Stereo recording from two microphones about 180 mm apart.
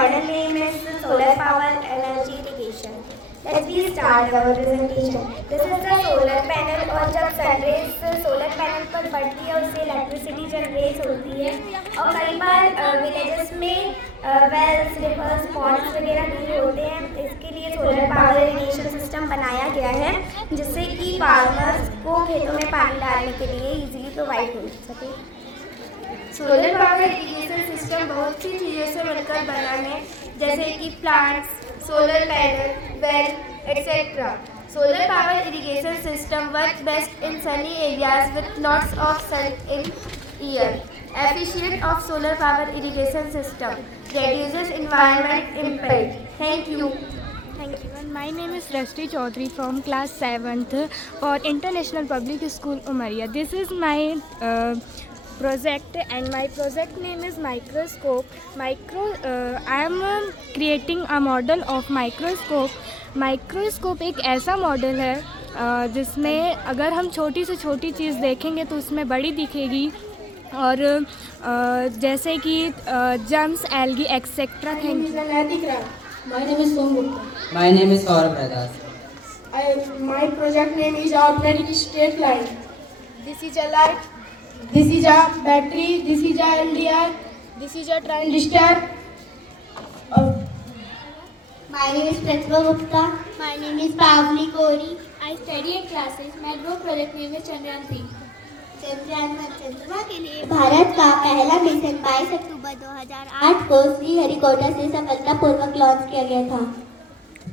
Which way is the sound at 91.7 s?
25° left (ahead or behind).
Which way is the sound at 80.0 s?
15° left (ahead or behind).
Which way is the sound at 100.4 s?
35° left (ahead or behind).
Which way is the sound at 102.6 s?
15° left (ahead or behind).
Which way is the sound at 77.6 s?
35° left (ahead or behind).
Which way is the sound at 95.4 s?
20° left (ahead or behind).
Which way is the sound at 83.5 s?
20° left (ahead or behind).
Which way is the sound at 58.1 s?
5° left (ahead or behind).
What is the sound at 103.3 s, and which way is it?
A woman's voice, 30° left (ahead or behind).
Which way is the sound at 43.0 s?
15° left (ahead or behind).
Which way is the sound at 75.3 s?
20° left (ahead or behind).